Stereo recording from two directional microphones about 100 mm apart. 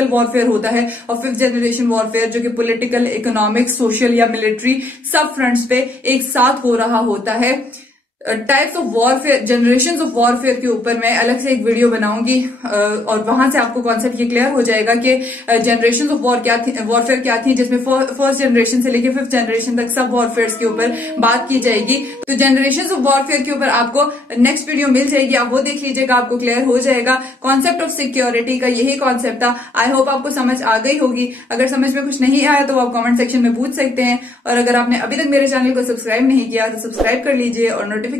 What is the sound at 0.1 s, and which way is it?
Speech, 15° right (ahead or behind).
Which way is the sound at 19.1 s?
20° right (ahead or behind).